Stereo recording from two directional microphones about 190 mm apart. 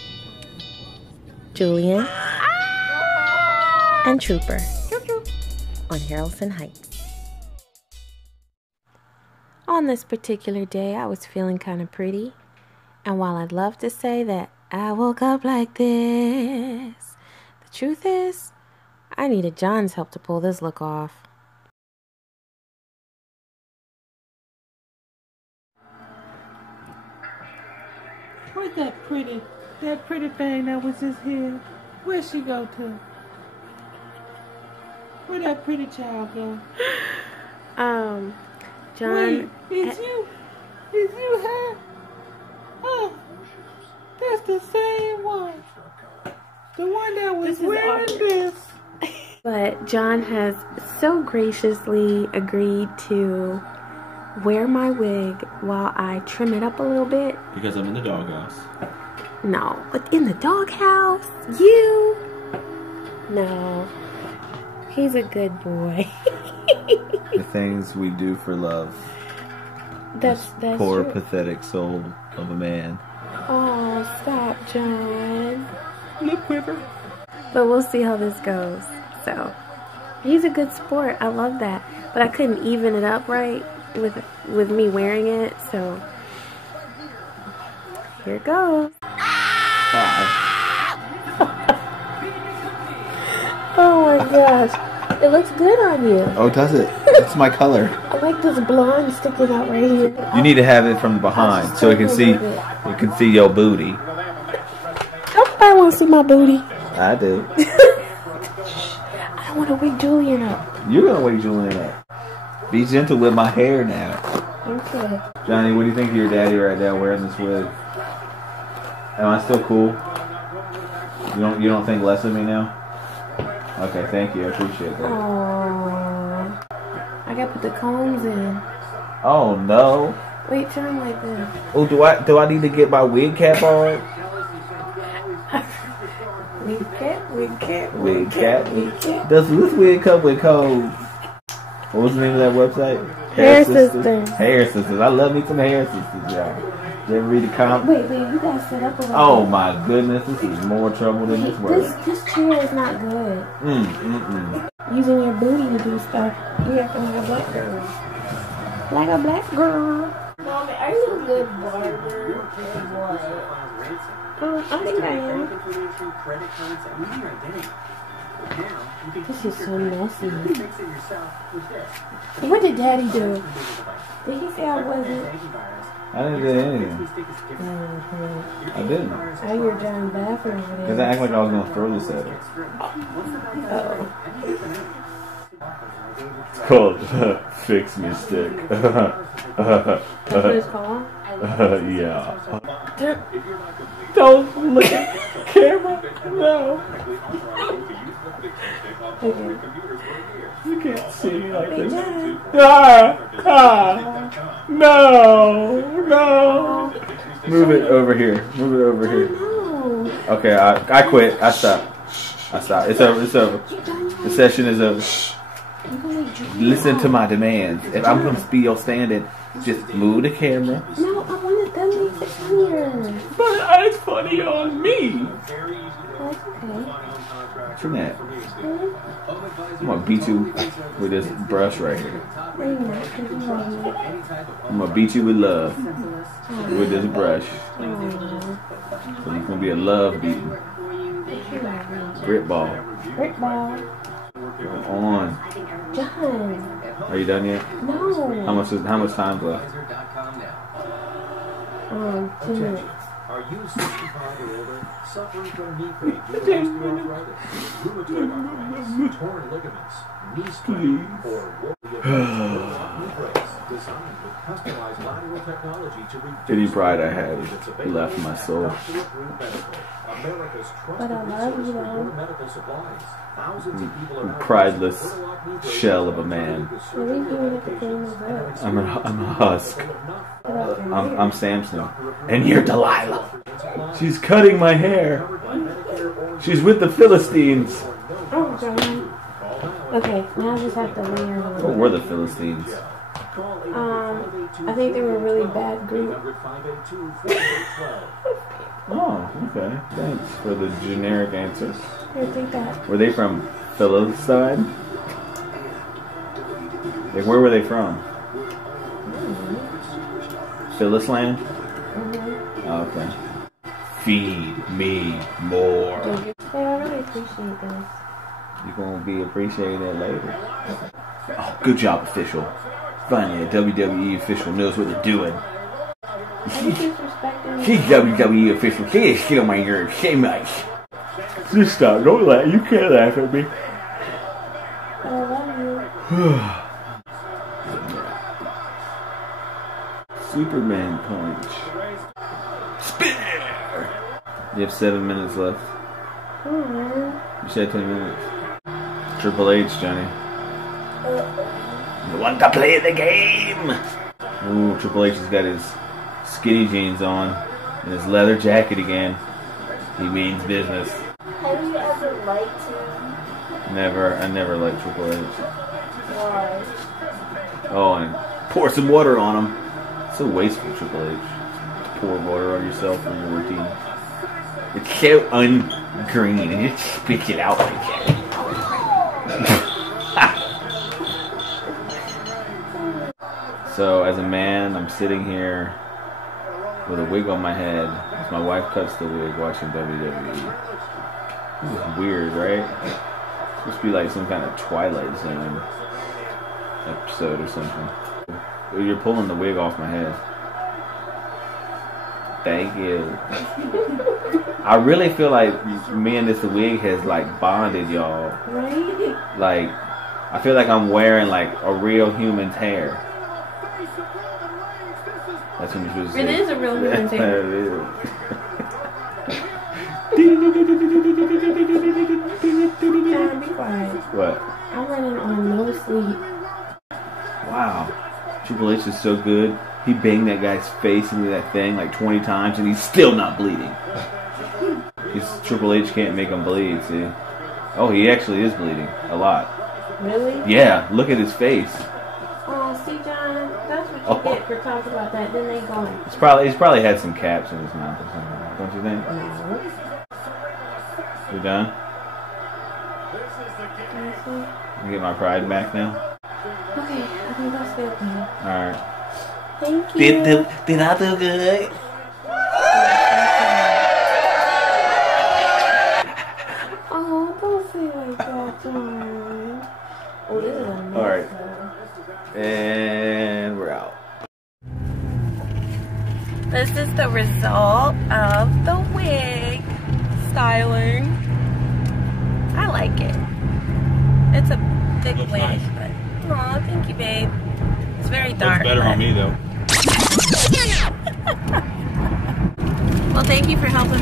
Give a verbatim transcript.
Julian, and Trooper on Harrelson Heights. On this particular day, I was feeling kind of pretty. And while I'd love to say that I woke up like this, the truth is, I needed John's help to pull this look off. Where's that pretty, that pretty thing that was just here? Where'd she go to? Where'd that pretty child go? Um, John... Wait, it's you? It's you, huh? Oh, that's the same one. The one that was wearing this. But John has so graciously agreed to wear my wig while I trim it up a little bit. Because I'm in the doghouse. No, but in the doghouse? You? No. He's a good boy. The things we do for love. That's, that's poor, true. Pathetic soul of a man. Oh, stop, John. Lip quiver. But we'll see how this goes. So, he's a good sport. I love that. But I couldn't even it up right with with me wearing it. So, here it goes. Oh my gosh. It looks good on you. Oh, does it? It's my color. I like this blonde sticking out right here. You need to have it from behind so you can see you can see your booty. Nobody want to see my booty. I do. I don't want to wake Julian up. You're going to wake Julian up. Be gentle with my hair now. Okay. Johnny, what do you think of your daddy right now wearing this wig? Am I still cool? You don't you don't think less of me now? Okay, thank you. I appreciate that. Aww. I gotta put the combs in. Oh no. Wait, turn like this. Oh, do I do I need to get my wig cap on? Wig cap, wig cap, wig cap, wig cap. Does this wig come with combs? What was the name of that website? Hair, hair Sisters. Sisters. Hair Sisters. I love me some Hair Sisters, y'all. Did you ever read the comment? Wait, wait, you gotta set up a little Oh bit. My goodness, this is more trouble than this world. This, this chair is not good. Mm, mm, mm. Using your booty to do stuff. You have to like a black girl. Like a black girl. Mommy, are you a good barber? What? Um, I think I am. This is so messy. What did Daddy do? Did he say I wasn't? I didn't do anything. Mm-hmm. I didn't. I hear John bathroom over there. Because I act like I was going to throw this at her. Uh-oh. It's called Fix Me Stick. That's what it's called? Yeah. Don't look at the camera. No. Okay. You can't see me like this. Ah! Ah! No! No! Move it over here. Move it over here. Okay, I I quit. I stopped. I stopped. It's over. It's over. The session is over. Listen to my demands. If I'm going to be your stand-in, just move the camera. No, I wanted them to make it funnier. But it's funny on me. That's okay. Trim that. I'm gonna beat you with this brush right here. I'm gonna beat you with love with this brush. So it's gonna be a love beating. Grit ball. Grit ball. Go on. John. Are you done yet? No. How much is how much time left? Um, two minutes. Are you sixty-five or older, suffering from knee pain due to osteoarthritis, rheumatoid arthritis, torn ligaments, knee strain, or knee brace designed Customized lateral technology to reduce any pride I had left my soul. But I love you though. Prideless shell of a man. I'm a, I'm a husk. I'm, I'm Samson. And you're Delilah. She's cutting my hair. She's with the Philistines. Oh, God. Okay, now I just have to learn. What were the Philistines? Um, I think they were a really bad group. Oh, okay. Thanks for the generic answer. I think that. Were they from Philistine? Like, where were they from? Mm-hmm. Philistland? Mm-hmm. Oh, okay. Feed me more. Hey, I really appreciate this. You're going to be appreciating it later. Oh, good job, official. Finally, a W W E official knows what they're doing. She's W W E official. She is shit on my nerves. Say much. Just stop. Don't laugh. You can't laugh at me. I love you. Superman punch. Spear! You have seven minutes left. Oh, man. You said ten minutes. Triple H, Johnny. Uh, you want to play the game? Ooh, Triple H has got his skinny jeans on and his leather jacket again. He means business. Have you ever liked him? Never. I never liked Triple H. Why? Oh, and pour some water on him. So wasteful, Triple H. To pour water on yourself in your routine. It's so ungreen. And just spit it out like that. So, as a man, I'm sitting here with a wig on my head as my wife cuts the wig watching W W E. This is weird, right? It's supposed to be like some kind of Twilight Zone episode or something. You're pulling the wig off my head. Thank you. I really feel like me and this wig has like bonded y'all. Right? Like, I feel like I'm wearing like a real human's hair. That's what you're supposed to say. It is a real human's hair. It is. John, be quiet. What? I'm running on no sleep. Wow. Triple H is so good. He banged that guy's face into that thing like twenty times and he's still not bleeding. Because Triple H can't make him bleed, see? Oh, he actually is bleeding. A lot. Really? Yeah, look at his face. Oh, see, John, that's what you oh. get for talking about that. Then they go. It's probably, he's probably had some caps in his mouth or something. Don't you think? No. You're done? You get my pride back now? Okay, I think that's good. Alright. Thank you. Did, did, did I do good? Oh, don't say like that, John. Oh, this is amazing. Alright. And we're out. This is the result of the wig styling. I like it. It's a thick wig, nice. But aw, thank you, babe. It's very dark. Looks better but... on me, though. Well, thank you for helping.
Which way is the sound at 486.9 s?
5° left (ahead or behind).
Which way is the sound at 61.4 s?
40° left (ahead or behind).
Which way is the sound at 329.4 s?
10° right (ahead or behind).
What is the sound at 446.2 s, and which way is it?
Speech, 5° right (ahead or behind).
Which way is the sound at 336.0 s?
10° right (ahead or behind).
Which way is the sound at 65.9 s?
35° left (ahead or behind).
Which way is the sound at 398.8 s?
10° right (ahead or behind).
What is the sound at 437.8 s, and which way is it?
Speech, 10° right (ahead or behind).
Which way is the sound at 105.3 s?
5° left (ahead or behind).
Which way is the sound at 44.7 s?
35° right (ahead or behind).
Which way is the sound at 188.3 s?
10° right (ahead or behind).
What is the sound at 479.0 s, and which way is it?
Vehicle, 5° left (ahead or behind).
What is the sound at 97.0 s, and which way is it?
Speech, 25° left (ahead or behind).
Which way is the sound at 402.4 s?
10° right (ahead or behind).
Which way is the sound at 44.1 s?
35° right (ahead or behind).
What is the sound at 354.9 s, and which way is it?
Speech, 10° right (ahead or behind).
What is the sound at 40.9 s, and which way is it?
Speech, 15° right (ahead or behind).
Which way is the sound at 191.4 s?
10° right (ahead or behind).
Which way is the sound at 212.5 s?
10° right (ahead or behind).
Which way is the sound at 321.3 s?
10° right (ahead or behind).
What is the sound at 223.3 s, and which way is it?
Speech, 10° right (ahead or behind).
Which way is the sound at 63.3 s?
40° left (ahead or behind).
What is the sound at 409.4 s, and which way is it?
Speech, 5° right (ahead or behind).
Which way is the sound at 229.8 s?
10° right (ahead or behind).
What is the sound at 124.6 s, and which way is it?
Speech, 35° left (ahead or behind).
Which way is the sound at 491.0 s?
15° right (ahead or behind).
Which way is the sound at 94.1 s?
25° left (ahead or behind).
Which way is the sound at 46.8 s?
20° right (ahead or behind).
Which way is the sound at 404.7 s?
10° right (ahead or behind).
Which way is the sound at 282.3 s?
10° right (ahead or behind).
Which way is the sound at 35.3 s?
30° right (ahead or behind).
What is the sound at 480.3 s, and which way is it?
Speech, 5° left (ahead or behind).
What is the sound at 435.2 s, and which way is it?
Speech, 10° right (ahead or behind).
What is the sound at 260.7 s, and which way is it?
Speech, 55° right (ahead or behind).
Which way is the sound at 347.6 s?
10° right (ahead or behind).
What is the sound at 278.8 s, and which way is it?
Speech, 10° right (ahead or behind).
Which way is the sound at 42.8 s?
35° right (ahead or behind).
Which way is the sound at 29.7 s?
10° right (ahead or behind).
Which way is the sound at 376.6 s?
10° right (ahead or behind).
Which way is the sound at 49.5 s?
10° left (ahead or behind).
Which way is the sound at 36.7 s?
Centre (ahead or behind).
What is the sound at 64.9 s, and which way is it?
Speech, 40° left (ahead or behind).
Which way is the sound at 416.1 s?
5° left (ahead or behind).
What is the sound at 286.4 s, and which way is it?
A man's voice, 10° right (ahead or behind).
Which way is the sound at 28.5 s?
30° right (ahead or behind).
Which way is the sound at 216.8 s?
10° right (ahead or behind).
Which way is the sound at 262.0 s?
10° right (ahead or behind).